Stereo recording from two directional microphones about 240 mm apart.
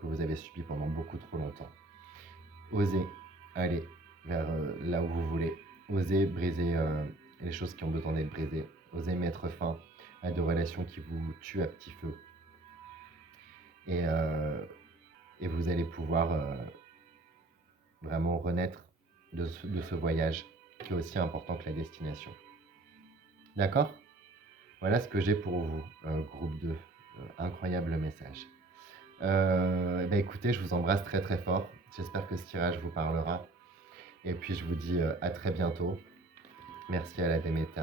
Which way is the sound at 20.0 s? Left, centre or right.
Right.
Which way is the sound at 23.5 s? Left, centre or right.
Right.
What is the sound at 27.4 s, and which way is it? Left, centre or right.
Speech, right.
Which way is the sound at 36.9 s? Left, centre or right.
Right.